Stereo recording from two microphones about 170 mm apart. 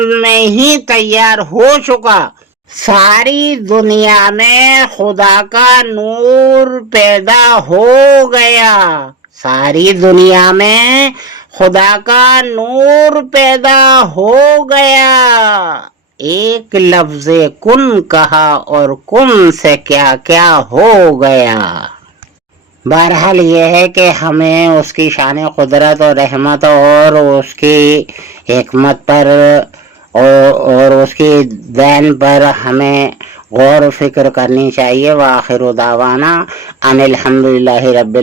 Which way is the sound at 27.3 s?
15° right (ahead or behind).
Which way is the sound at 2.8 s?
35° right (ahead or behind).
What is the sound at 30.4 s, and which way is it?
Speech, 20° right (ahead or behind).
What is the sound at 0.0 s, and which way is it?
Speech, 10° right (ahead or behind).